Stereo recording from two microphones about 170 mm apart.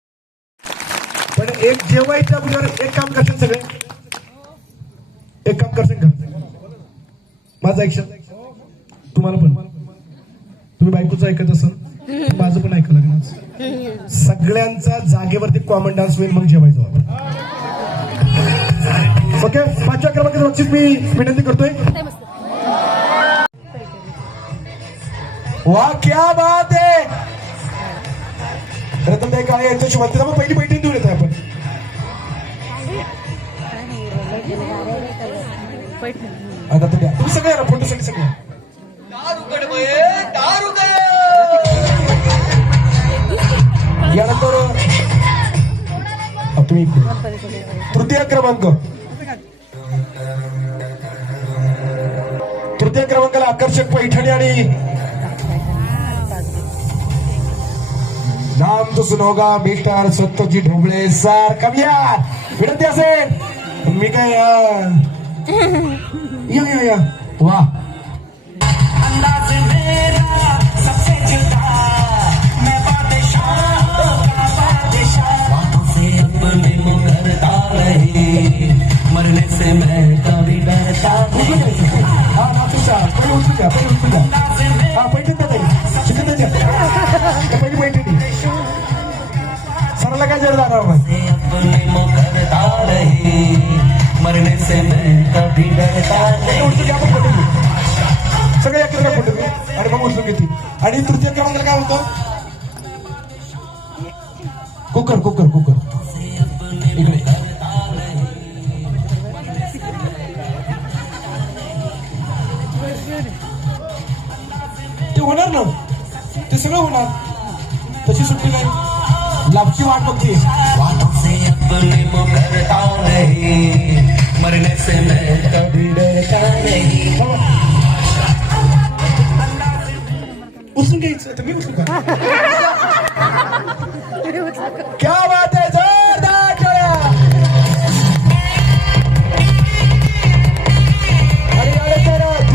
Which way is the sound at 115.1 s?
35° right (ahead or behind).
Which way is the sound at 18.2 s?
20° right (ahead or behind).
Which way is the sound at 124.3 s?
90° right.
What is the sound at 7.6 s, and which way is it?
A man's voice, 20° right (ahead or behind).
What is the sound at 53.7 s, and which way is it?
A man's voice, 90° right.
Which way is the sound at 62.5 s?
40° right (ahead or behind).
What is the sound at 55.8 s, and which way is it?
Vehicle, 60° right (ahead or behind).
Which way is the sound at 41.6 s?
40° right (ahead or behind).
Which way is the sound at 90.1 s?
45° right (ahead or behind).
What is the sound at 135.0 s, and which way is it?
Music, 45° right (ahead or behind).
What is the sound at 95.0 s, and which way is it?
Music, 40° right (ahead or behind).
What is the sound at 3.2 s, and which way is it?
A man's voice, 90° right.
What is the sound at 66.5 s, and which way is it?
A man's voice, 30° right (ahead or behind).